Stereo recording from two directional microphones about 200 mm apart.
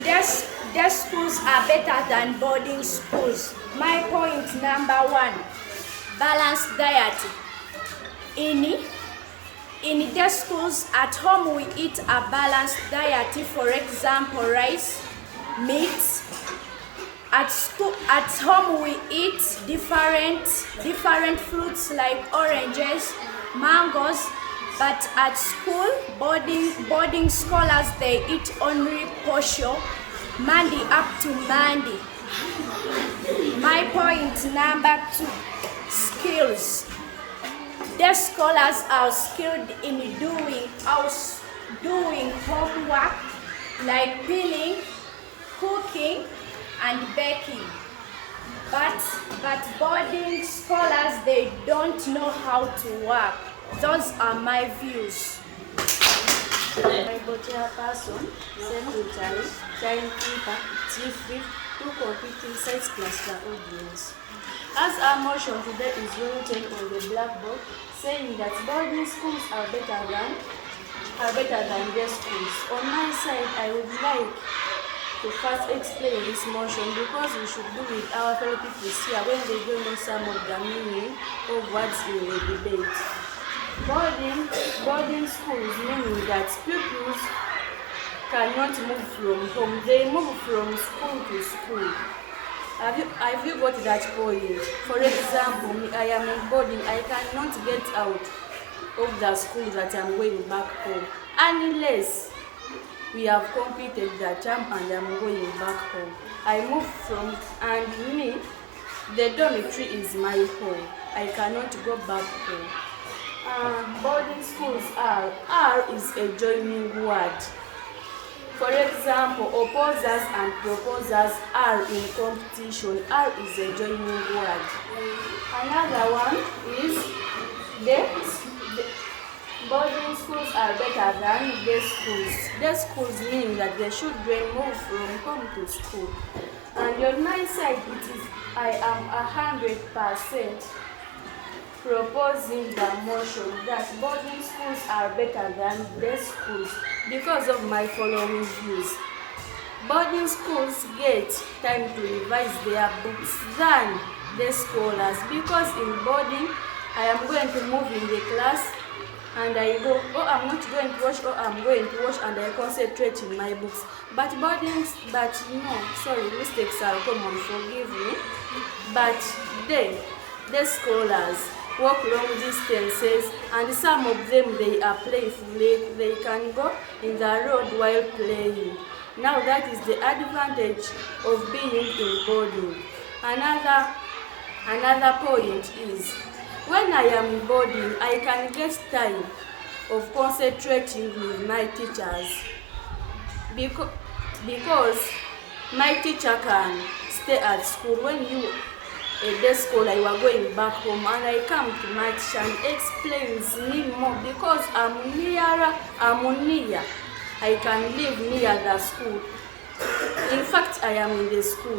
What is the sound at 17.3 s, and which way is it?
A woman's voice, 15° right (ahead or behind).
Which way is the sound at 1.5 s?
10° right (ahead or behind).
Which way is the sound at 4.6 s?
15° right (ahead or behind).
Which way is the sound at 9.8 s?
10° right (ahead or behind).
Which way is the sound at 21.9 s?
10° right (ahead or behind).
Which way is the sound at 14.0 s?
15° right (ahead or behind).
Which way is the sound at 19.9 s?
10° right (ahead or behind).